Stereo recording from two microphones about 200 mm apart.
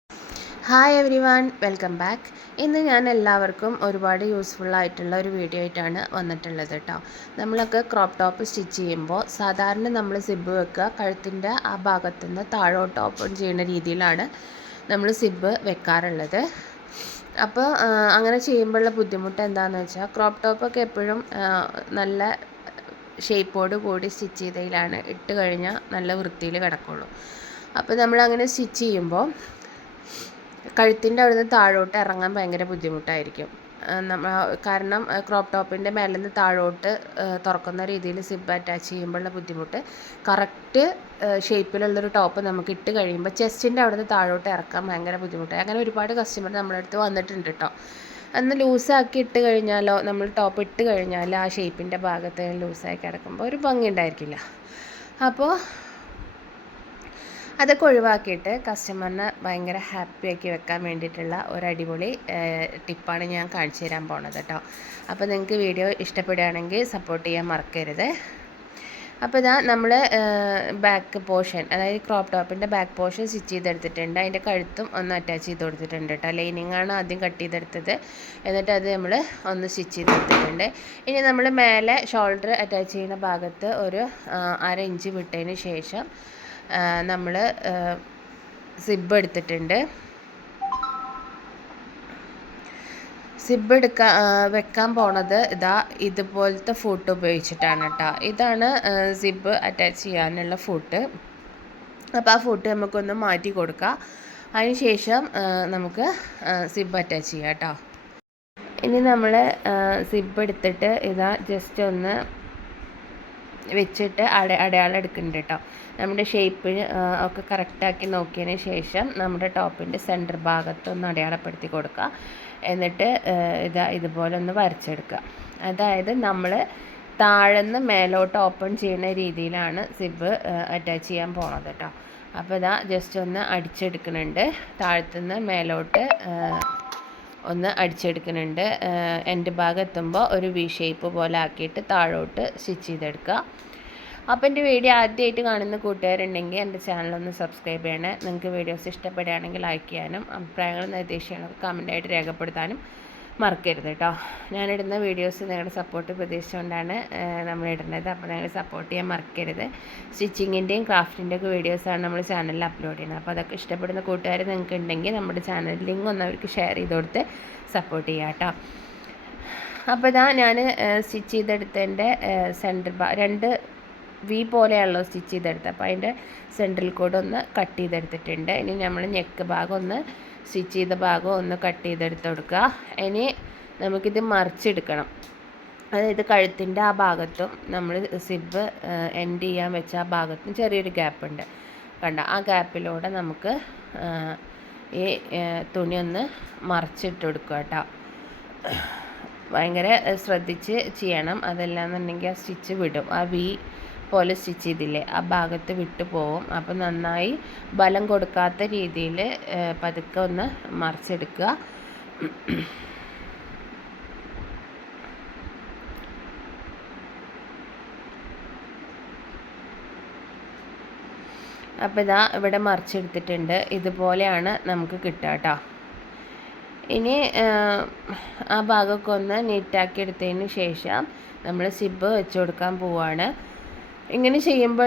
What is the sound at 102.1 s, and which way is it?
Speech, 10° left (ahead or behind).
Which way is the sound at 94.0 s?
10° left (ahead or behind).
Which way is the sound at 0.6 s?
15° left (ahead or behind).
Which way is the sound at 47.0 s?
15° left (ahead or behind).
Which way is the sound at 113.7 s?
10° left (ahead or behind).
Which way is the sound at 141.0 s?
Centre (ahead or behind).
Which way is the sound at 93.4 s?
15° left (ahead or behind).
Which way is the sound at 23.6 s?
20° left (ahead or behind).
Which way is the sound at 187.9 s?
10° left (ahead or behind).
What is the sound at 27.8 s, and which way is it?
A woman's voice, 20° left (ahead or behind).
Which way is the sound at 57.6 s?
5° left (ahead or behind).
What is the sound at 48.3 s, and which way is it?
A woman's voice, centre (ahead or behind).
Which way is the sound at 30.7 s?
15° left (ahead or behind).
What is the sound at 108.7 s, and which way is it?
Speech, 15° left (ahead or behind).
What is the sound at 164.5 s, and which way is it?
A woman's voice, 5° left (ahead or behind).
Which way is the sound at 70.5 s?
5° left (ahead or behind).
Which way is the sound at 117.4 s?
10° left (ahead or behind).